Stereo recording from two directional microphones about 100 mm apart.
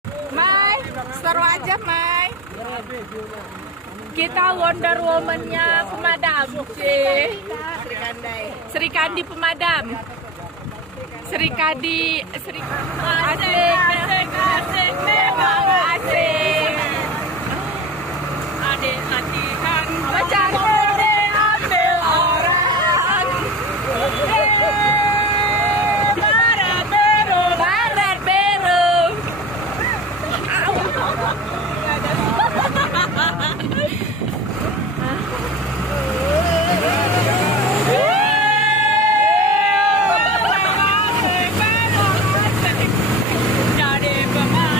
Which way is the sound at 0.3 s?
40° right (ahead or behind).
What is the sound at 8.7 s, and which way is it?
Speech, 5° right (ahead or behind).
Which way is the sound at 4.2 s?
20° right (ahead or behind).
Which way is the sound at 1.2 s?
40° right (ahead or behind).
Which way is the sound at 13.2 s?
15° right (ahead or behind).